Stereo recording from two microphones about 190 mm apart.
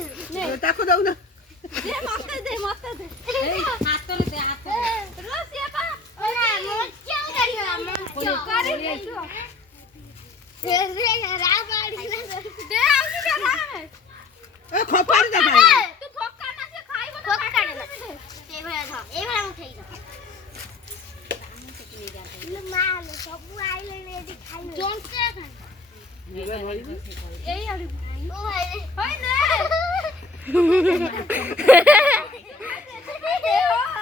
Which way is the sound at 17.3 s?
Centre (ahead or behind).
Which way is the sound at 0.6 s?
50° left (ahead or behind).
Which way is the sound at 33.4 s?
Centre (ahead or behind).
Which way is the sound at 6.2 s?
10° left (ahead or behind).